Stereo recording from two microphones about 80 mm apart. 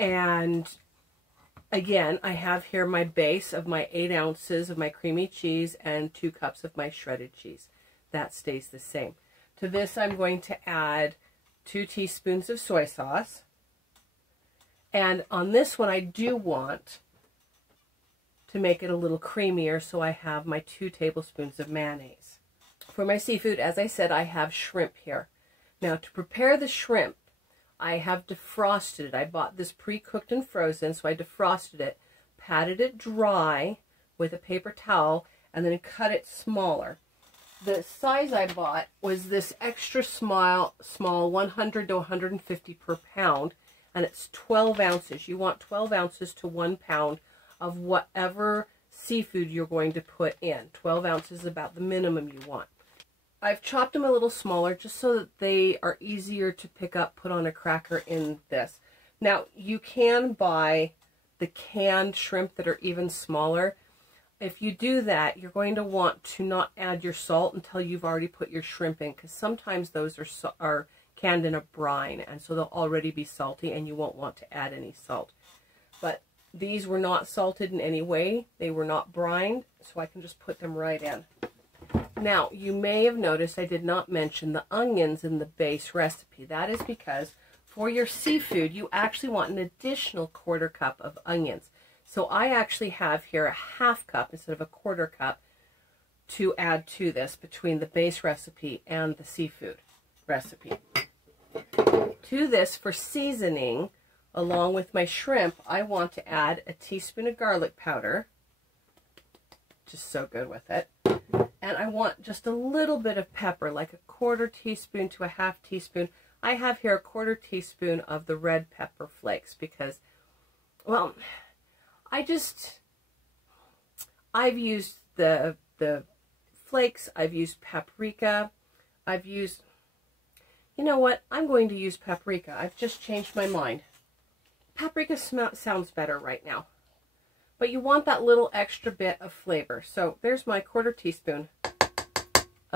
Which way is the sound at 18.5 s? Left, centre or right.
Left.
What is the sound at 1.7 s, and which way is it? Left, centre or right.
A woman's voice, left.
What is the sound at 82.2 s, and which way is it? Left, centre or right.
Speech, left.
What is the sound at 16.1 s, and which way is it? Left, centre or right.
Speech, left.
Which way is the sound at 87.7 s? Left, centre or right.
Centre.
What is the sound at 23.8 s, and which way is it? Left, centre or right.
A woman's voice, left.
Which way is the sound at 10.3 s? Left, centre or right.
Left.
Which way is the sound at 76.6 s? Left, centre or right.
Left.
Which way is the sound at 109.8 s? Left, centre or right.
Left.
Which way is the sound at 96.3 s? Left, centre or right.
Left.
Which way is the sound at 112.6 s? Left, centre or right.
Left.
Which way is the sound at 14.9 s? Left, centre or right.
Left.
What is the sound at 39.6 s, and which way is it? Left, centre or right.
Speech, left.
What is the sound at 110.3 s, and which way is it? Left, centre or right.
Speech, left.